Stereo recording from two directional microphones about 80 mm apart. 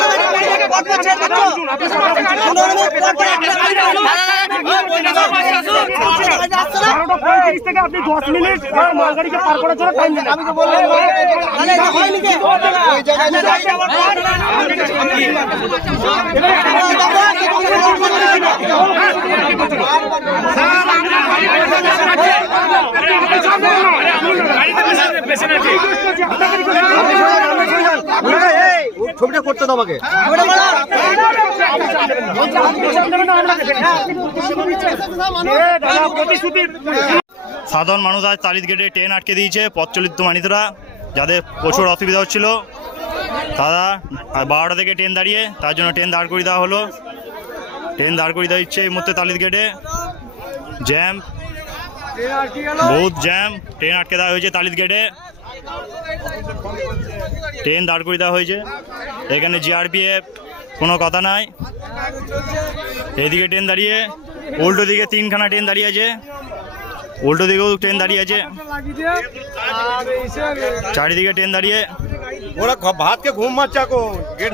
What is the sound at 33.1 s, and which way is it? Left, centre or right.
Speech, right.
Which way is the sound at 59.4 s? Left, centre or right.
Left.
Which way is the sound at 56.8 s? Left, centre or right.
Centre.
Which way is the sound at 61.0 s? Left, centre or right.
Left.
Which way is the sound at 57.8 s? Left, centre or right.
Left.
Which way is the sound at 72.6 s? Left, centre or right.
Left.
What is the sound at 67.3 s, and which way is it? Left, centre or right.
Speech, left.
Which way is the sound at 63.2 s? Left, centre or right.
Left.